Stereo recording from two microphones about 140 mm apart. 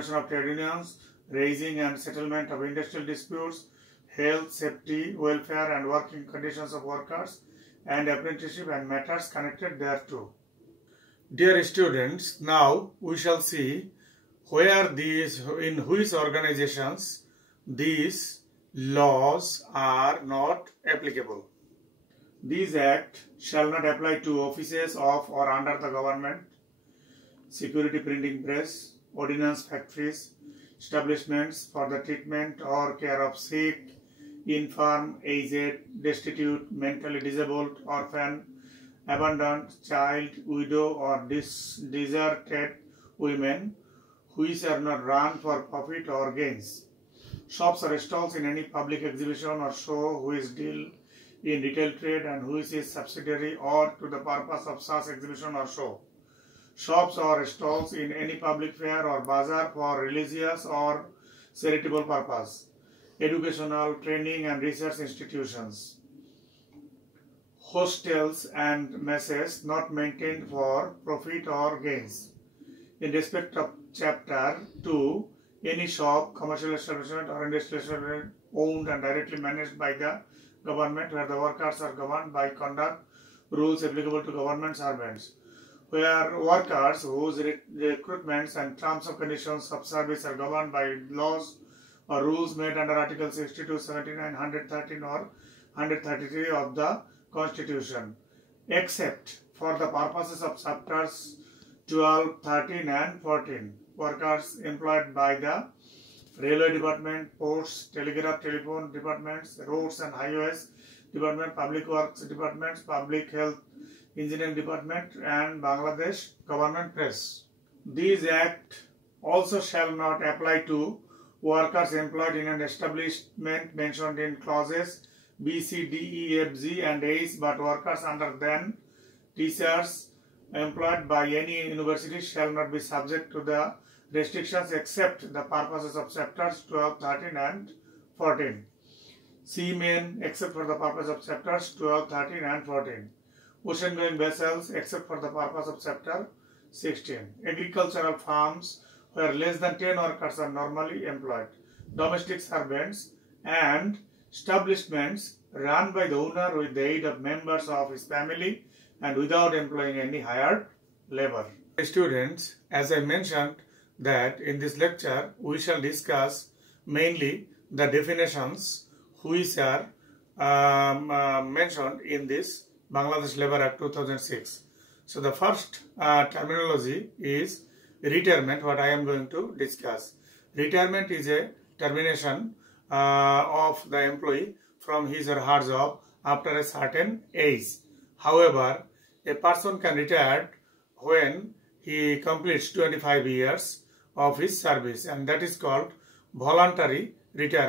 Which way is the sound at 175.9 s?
20° right (ahead or behind).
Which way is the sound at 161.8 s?
15° right (ahead or behind).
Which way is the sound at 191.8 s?
15° right (ahead or behind).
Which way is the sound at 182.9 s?
20° right (ahead or behind).